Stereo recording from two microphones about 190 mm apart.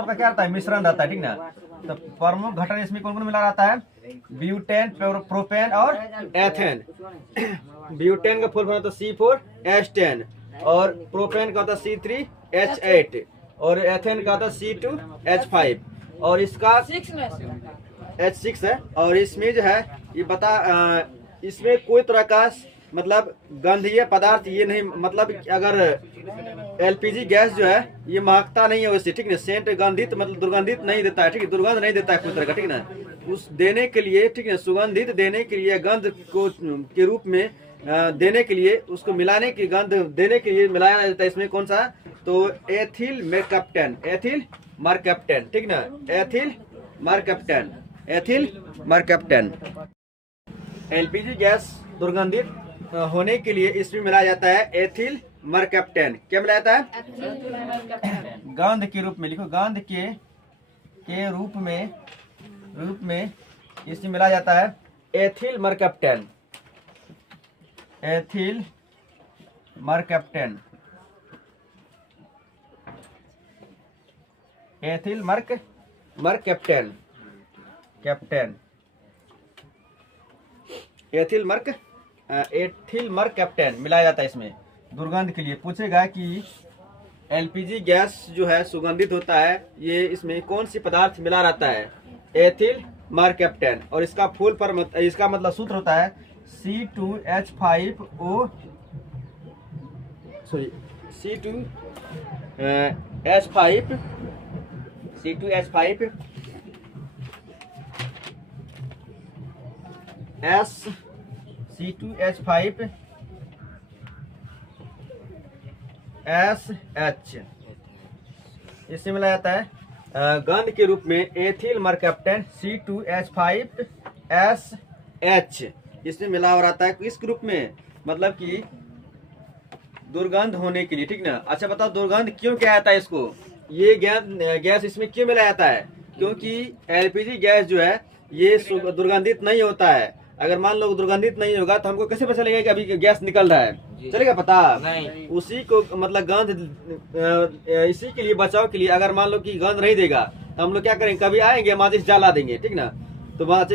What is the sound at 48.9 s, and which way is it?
A man's voice, 55° right (ahead or behind).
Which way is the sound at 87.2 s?
25° right (ahead or behind).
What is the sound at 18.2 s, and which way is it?
Speech, 40° right (ahead or behind).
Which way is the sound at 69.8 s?
10° right (ahead or behind).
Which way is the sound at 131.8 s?
60° right (ahead or behind).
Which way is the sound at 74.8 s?
5° right (ahead or behind).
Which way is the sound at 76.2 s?
25° right (ahead or behind).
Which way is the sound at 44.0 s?
50° right (ahead or behind).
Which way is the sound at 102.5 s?
40° right (ahead or behind).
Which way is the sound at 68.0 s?
10° right (ahead or behind).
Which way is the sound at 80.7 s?
30° right (ahead or behind).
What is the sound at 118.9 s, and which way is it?
Speech, 10° right (ahead or behind).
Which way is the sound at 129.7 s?
55° right (ahead or behind).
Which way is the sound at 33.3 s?
45° right (ahead or behind).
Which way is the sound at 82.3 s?
40° right (ahead or behind).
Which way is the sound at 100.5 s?
25° right (ahead or behind).